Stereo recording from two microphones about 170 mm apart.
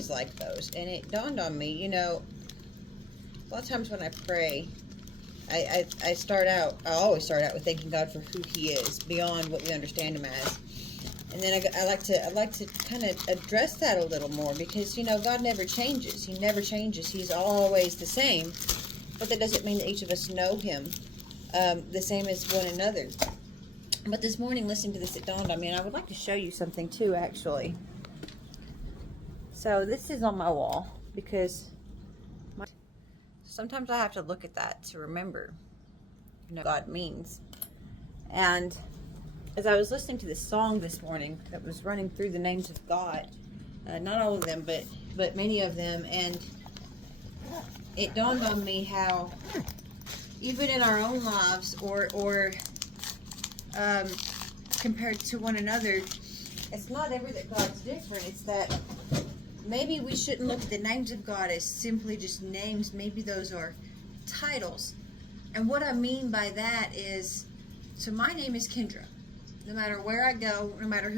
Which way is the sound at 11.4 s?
35° right (ahead or behind).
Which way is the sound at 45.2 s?
30° right (ahead or behind).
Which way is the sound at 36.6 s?
20° right (ahead or behind).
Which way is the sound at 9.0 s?
30° right (ahead or behind).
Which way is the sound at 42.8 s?
45° right (ahead or behind).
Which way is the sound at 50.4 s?
25° right (ahead or behind).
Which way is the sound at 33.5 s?
35° right (ahead or behind).